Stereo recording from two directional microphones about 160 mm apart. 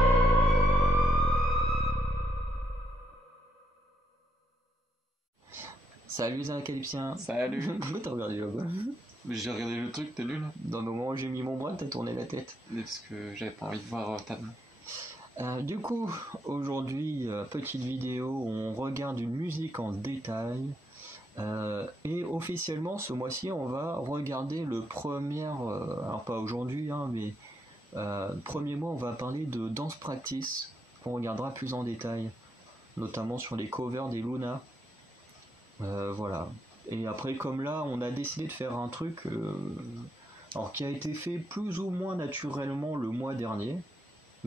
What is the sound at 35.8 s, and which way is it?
Speech, 15° right (ahead or behind).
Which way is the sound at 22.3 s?
15° right (ahead or behind).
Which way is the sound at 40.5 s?
15° right (ahead or behind).